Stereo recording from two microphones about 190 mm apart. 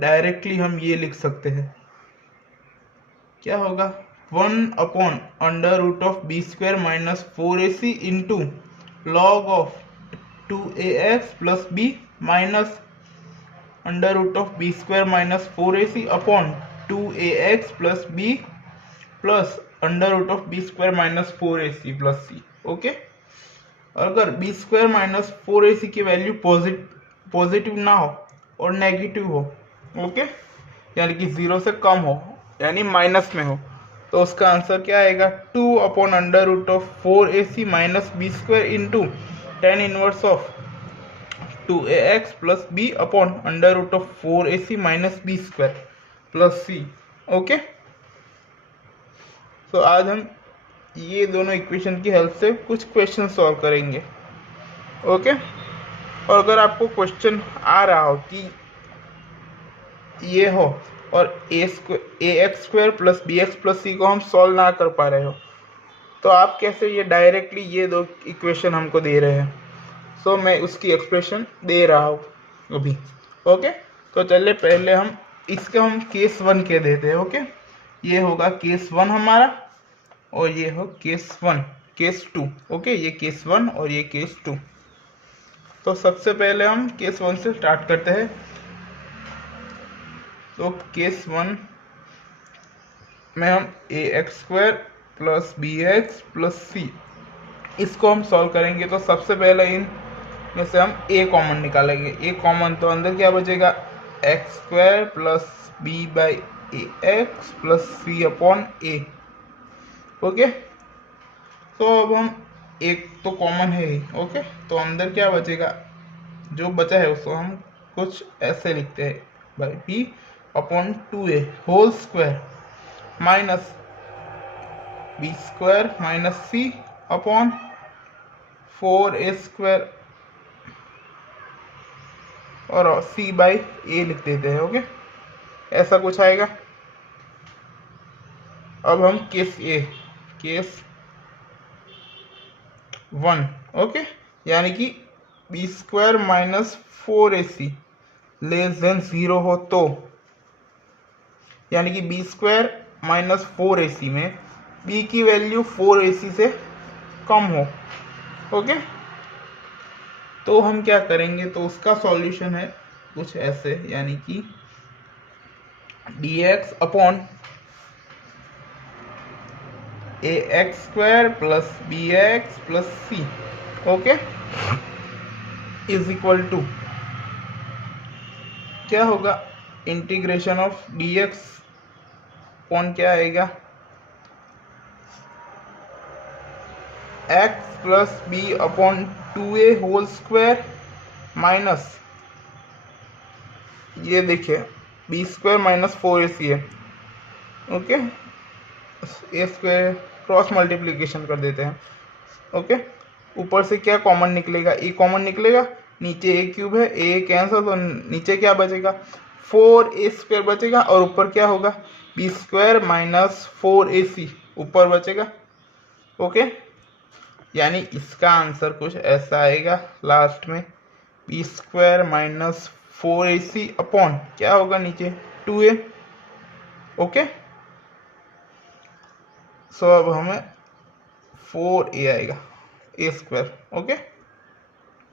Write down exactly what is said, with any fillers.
Directly हम ये लिख सकते हैं, क्या होगा, one upon under root of B square minus four A C into log of to A x plus B minus under root of B square minus four A C upon two A x plus B plus under root of B square minus four A C plus C. Okay, अगर B square minus four ए सी की value positive positive ना हो और negative हो, okay, यानी कि zero से कम हो यानी माइनस में हो, तो उसका आंसर क्या आएगा, two upon under root of four A C minus B square into tan inverse of to A x plus B upon under root of four A C minus B square plus C. Okay, तो आज हम ये दोनों equation की help से कुछ question solve करेंगे। Okay, और अगर आपको क्वेश्चन आ रहा हो कि ये हो और ए स्क्वायर ए x square plus B x plus सी को हम सॉल्व ना कर पा रहे हो, तो आप कैसे ये डायरेक्टली ये दो इक्वेशन हमको दे रहे हैं, सो so, मैं उसकी एक्सप्रेशन दे रहा हूँ अभी। ओके, तो चलिए पहले हम इसका हम केस वन के देते हैं। ओके, ये होगा केस वन हमारा और ये हो case one case to. Okay, ये केस वन और ये केस टू। तो सबसे पहले हम केस वन से स्टार्ट करते हैं। तो केस वन में हम ए x square plus B x plus सी इसको हम सॉल्व करेंगे। तो सबसे पहले इन में से हम ए कॉमन निकालेंगे। ए कॉमन, तो अंदर क्या बचेगा, x square plus B by A x plus C upon A. Okay, तो अब हम एक तो कॉमन है ही। ओके, तो अंदर क्या बचेगा, जो बचा है उसको हम कुछ ऐसे लिखते हैं, by B upon two A whole square minus B square minus C upon four A square और सी बाई ए लिख देते हैं। ओके, ऐसा कुछ आएगा। अब हम केस ए केस वन, ओके, यानी कि बी स्क्वायर माइनस फोर ए सी लेस देन जीरो हो, तो यानी कि बी स्क्वायर माइनस फोर ए सी में बी की वैल्यू फोर ए सी से कम हो। ओके, तो हम क्या करेंगे, तो उसका सॉल्यूशन है कुछ ऐसे, यानी कि D x upon A x square plus B x plus C, okay, is equal to क्या होगा, integration of D x upon क्या आएगा, x plus B upon two ए होल स्क्वायर माइनस, ये देखिए बी स्क्वायर माइनस फोर ए सी है। Okay, ए square cross multiplication कर देते हैं। ओके, ऊपर से क्या कॉमन निकलेगा, ए कॉमन निकलेगा, नीचे ए क्यूब है, ए कैंसिल, तो नीचे क्या बचेगा, फोर ए स्क्वायर बचेगा, और ऊपर क्या होगा, बी स्क्वायर माइनस फोर ए सी ऊपर बचेगा। ओके, यानी इसका आंसर कुछ ऐसा आएगा लास्ट में, बी स्क्वायर माइनस फोर ए सी अपॉन क्या होगा नीचे टू ए। ओके, सो अब हमें फोर ए आएगा, ए स्क्वायर। ओके,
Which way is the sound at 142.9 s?
25° left (ahead or behind).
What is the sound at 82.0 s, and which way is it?
Speech, 25° left (ahead or behind).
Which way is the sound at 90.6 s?
40° left (ahead or behind).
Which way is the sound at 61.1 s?
35° left (ahead or behind).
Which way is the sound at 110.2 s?
20° left (ahead or behind).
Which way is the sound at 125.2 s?
25° left (ahead or behind).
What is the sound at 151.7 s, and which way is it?
Speech, 15° left (ahead or behind).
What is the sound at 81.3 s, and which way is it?
Speech, 35° left (ahead or behind).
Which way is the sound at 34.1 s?
30° left (ahead or behind).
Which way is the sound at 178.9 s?
20° left (ahead or behind).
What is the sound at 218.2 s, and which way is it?
Speech, 25° left (ahead or behind).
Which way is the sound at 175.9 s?
25° left (ahead or behind).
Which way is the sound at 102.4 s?
30° left (ahead or behind).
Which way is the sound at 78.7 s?
45° left (ahead or behind).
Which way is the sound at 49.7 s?
30° left (ahead or behind).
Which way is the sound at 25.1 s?
35° left (ahead or behind).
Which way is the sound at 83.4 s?
35° left (ahead or behind).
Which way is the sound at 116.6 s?
50° left (ahead or behind).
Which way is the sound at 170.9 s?
30° left (ahead or behind).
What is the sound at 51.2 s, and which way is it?
Speech, 40° left (ahead or behind).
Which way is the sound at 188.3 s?
20° left (ahead or behind).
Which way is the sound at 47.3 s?
30° left (ahead or behind).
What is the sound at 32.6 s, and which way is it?
A man's voice, 10° left (ahead or behind).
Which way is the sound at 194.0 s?
15° left (ahead or behind).